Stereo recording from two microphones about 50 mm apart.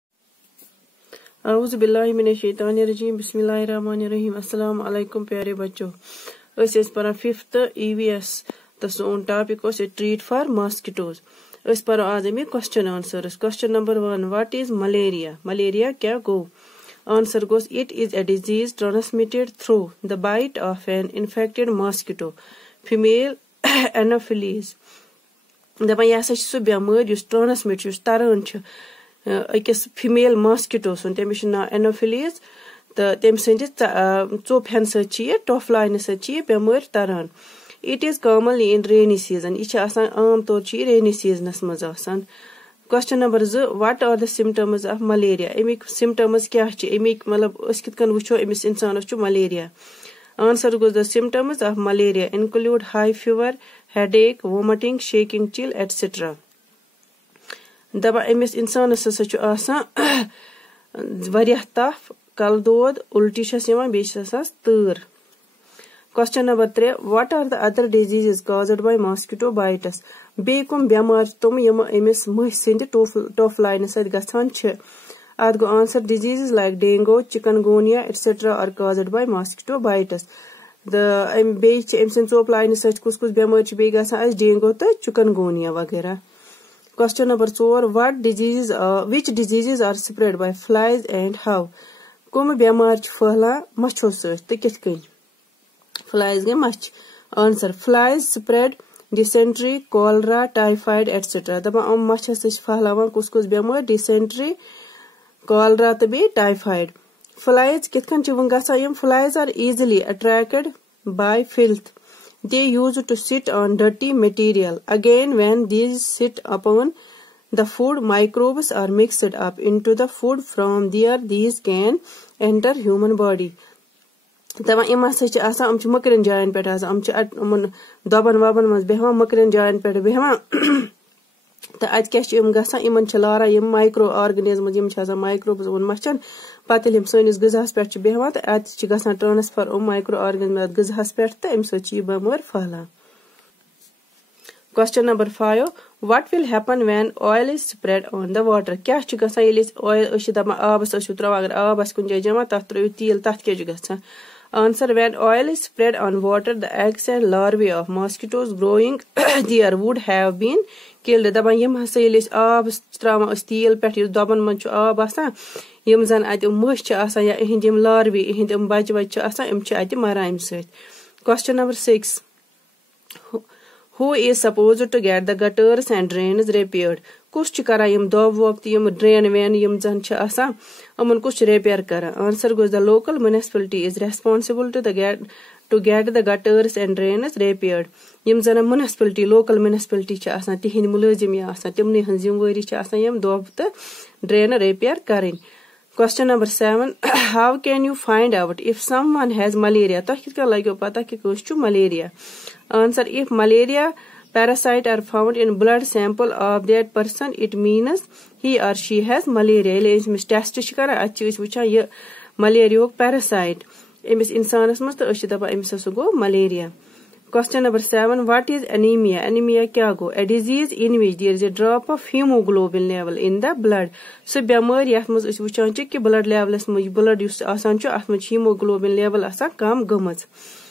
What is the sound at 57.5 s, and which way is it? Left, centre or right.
Speech, centre.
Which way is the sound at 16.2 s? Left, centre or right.
Centre.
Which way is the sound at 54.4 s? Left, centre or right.
Centre.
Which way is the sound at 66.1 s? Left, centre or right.
Centre.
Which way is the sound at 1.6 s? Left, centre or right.
Left.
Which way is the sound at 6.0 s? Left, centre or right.
Centre.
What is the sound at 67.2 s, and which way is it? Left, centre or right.
Speech, left.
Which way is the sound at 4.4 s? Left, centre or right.
Centre.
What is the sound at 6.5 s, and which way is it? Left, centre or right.
Speech, left.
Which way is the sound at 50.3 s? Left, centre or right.
Centre.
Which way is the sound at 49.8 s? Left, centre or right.
Centre.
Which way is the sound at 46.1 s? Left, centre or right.
Centre.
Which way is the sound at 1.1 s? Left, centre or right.
Left.